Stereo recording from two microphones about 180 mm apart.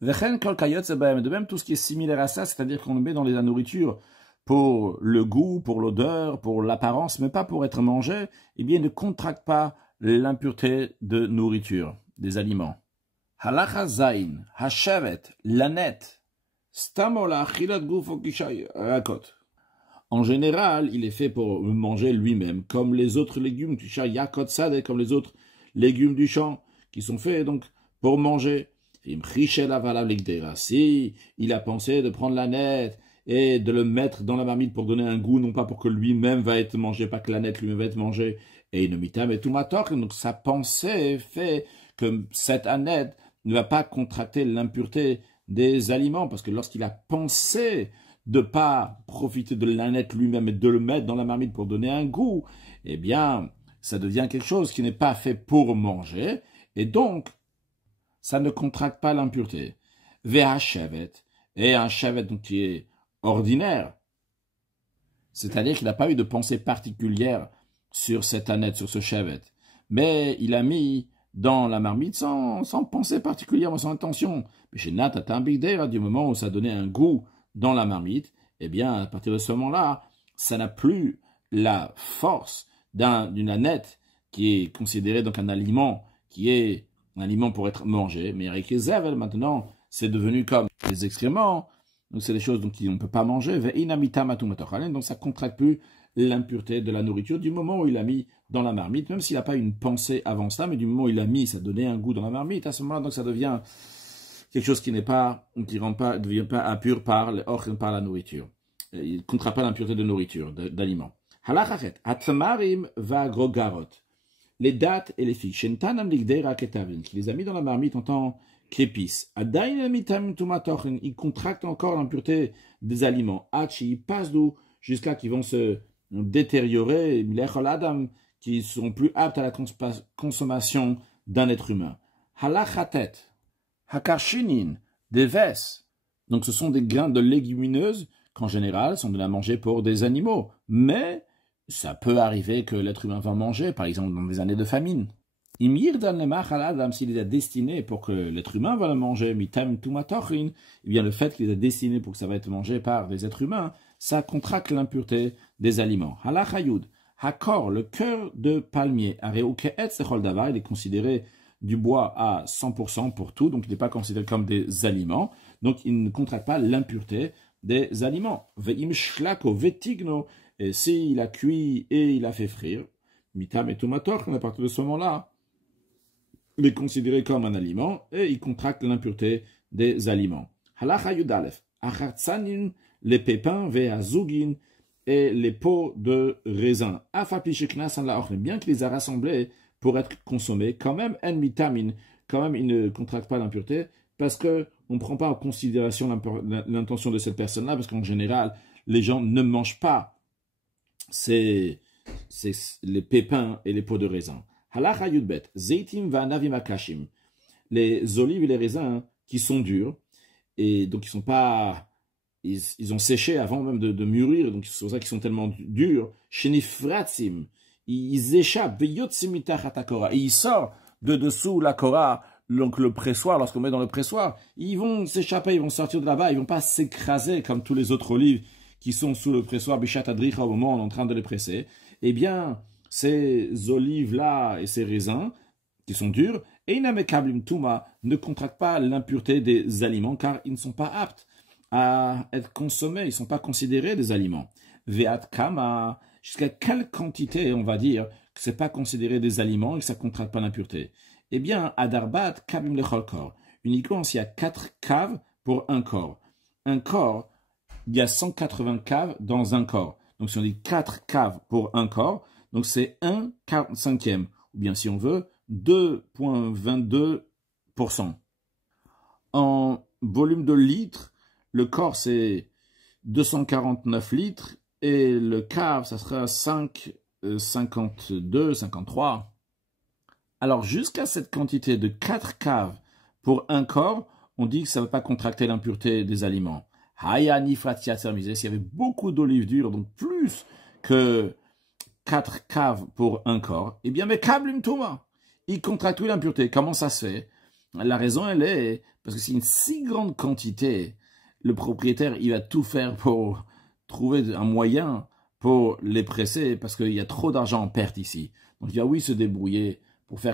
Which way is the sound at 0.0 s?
20° right (ahead or behind).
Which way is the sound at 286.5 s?
20° right (ahead or behind).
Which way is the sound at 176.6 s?
40° right (ahead or behind).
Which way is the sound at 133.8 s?
15° right (ahead or behind).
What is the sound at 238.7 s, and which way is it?
Speech, 35° right (ahead or behind).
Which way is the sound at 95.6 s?
30° right (ahead or behind).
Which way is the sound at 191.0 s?
40° right (ahead or behind).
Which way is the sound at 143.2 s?
30° right (ahead or behind).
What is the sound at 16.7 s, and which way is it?
Speech, 30° right (ahead or behind).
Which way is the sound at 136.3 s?
30° right (ahead or behind).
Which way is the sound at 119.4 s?
35° right (ahead or behind).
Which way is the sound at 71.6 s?
25° right (ahead or behind).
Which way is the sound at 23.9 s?
35° right (ahead or behind).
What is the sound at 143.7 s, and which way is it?
Speech, 20° right (ahead or behind).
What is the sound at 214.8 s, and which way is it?
Speech, 40° right (ahead or behind).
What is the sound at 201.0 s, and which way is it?
Speech, 40° right (ahead or behind).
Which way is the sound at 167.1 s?
40° right (ahead or behind).